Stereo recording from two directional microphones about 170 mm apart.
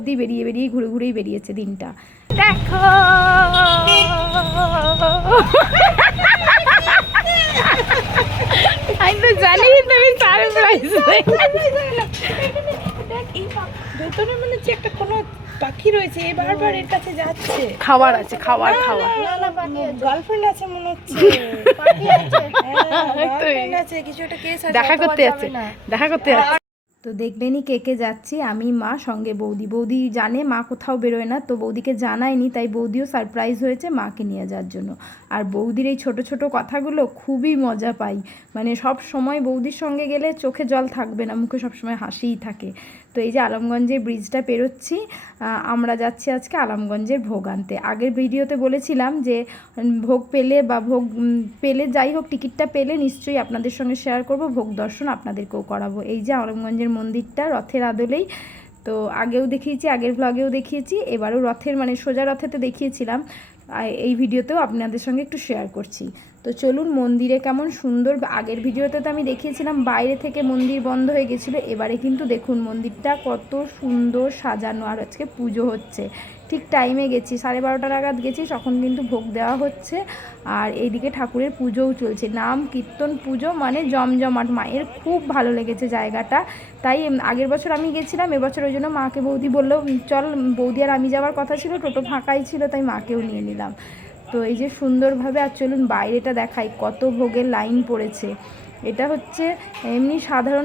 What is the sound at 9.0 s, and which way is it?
Speech, 10° right (ahead or behind).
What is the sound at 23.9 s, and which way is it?
A woman's voice, 75° right (ahead or behind).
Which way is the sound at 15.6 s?
75° right (ahead or behind).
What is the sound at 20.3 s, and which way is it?
Speech, 40° right (ahead or behind).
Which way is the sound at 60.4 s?
15° left (ahead or behind).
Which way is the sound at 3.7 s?
10° left (ahead or behind).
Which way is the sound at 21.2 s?
5° right (ahead or behind).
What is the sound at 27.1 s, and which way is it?
A woman's voice, 15° left (ahead or behind).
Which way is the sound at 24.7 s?
20° right (ahead or behind).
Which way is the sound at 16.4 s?
55° right (ahead or behind).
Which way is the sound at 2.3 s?
5° right (ahead or behind).